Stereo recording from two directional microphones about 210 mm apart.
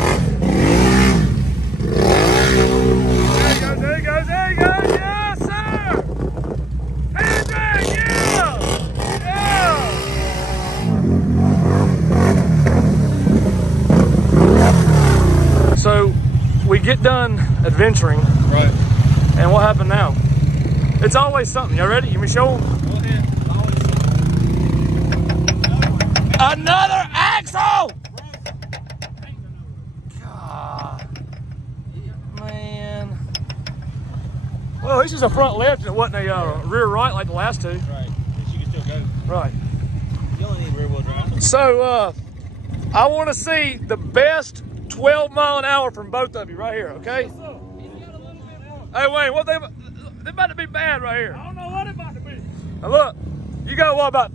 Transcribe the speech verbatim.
There he goes, there he goes, yes sir! Handbrake, yeah! Yeah! So, we get done adventuring. Right. And what happened now? It's always something. Y'all ready? You want me to show them? Go ahead. Always something. Another axle! God. Man. Well, this is a front left and it wasn't a uh, rear right like the last two. Right. But you can still go. Right. You only need rear wheel drive. So, uh, I want to see the best twelve mile an hour from both of you right here, okay? Hey, Wayne, what they, they about to be bad right here. I don't know what it about to be. Now look, you got what, about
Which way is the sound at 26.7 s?
Centre (ahead or behind).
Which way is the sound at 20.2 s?
50° left (ahead or behind).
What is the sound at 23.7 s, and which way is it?
Vehicle, 30° right (ahead or behind).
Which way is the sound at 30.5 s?
Centre (ahead or behind).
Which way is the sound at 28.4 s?
50° left (ahead or behind).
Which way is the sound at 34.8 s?
15° left (ahead or behind).